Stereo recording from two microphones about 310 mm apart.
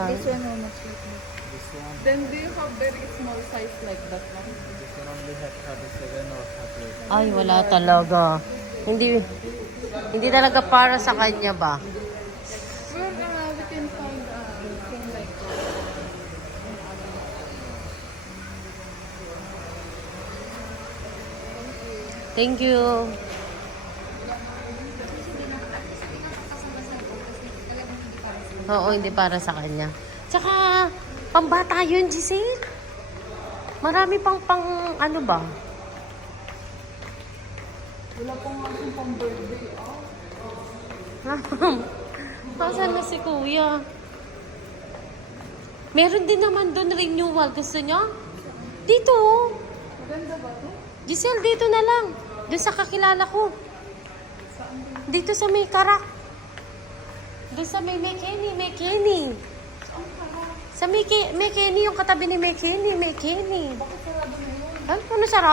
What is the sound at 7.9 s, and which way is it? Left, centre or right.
A woman's voice, centre.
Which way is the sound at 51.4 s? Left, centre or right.
Centre.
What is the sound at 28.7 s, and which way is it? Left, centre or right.
A woman's voice, centre.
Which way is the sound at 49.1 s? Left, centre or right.
Centre.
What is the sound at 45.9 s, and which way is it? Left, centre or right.
A woman's voice, centre.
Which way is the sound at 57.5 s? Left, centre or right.
Centre.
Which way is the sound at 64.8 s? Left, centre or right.
Centre.